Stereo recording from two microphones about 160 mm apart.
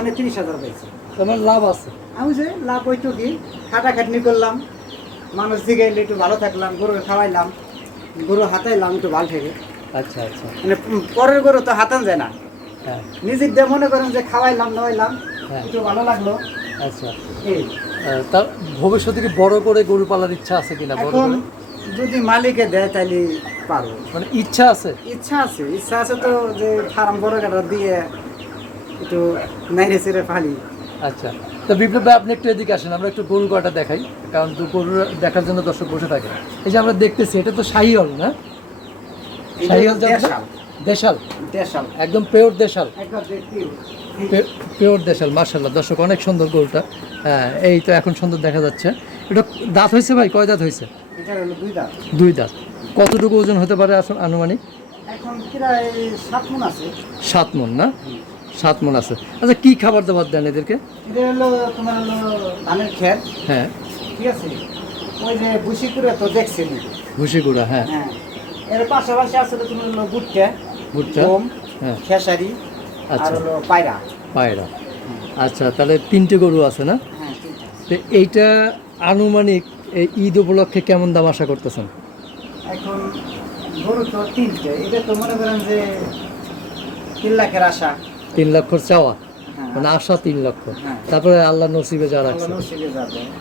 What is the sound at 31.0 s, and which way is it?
Speech, 25° left (ahead or behind).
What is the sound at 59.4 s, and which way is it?
Speech, 60° left (ahead or behind).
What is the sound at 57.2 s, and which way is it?
Speech, 80° left.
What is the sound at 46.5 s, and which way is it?
Speech, 80° left.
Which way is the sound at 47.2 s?
85° left.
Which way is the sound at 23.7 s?
10° right (ahead or behind).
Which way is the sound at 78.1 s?
70° left (ahead or behind).